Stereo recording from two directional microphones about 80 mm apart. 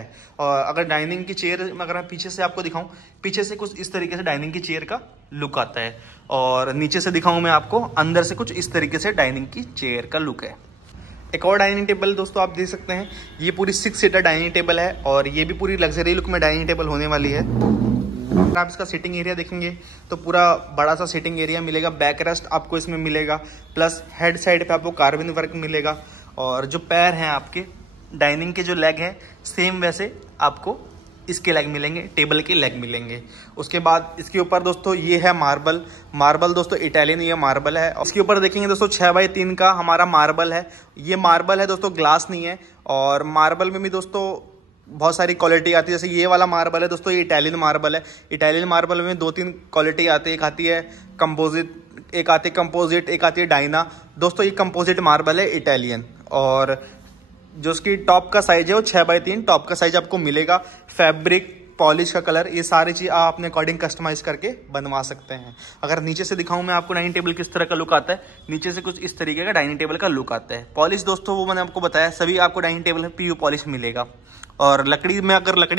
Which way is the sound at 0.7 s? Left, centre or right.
Right.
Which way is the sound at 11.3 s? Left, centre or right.
Right.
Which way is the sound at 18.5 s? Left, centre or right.
Right.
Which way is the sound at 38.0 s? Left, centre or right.
Right.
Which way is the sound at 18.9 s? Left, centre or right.
Right.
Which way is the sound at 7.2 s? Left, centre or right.
Right.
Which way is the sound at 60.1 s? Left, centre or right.
Right.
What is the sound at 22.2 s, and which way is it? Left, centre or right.
A man's voice, right.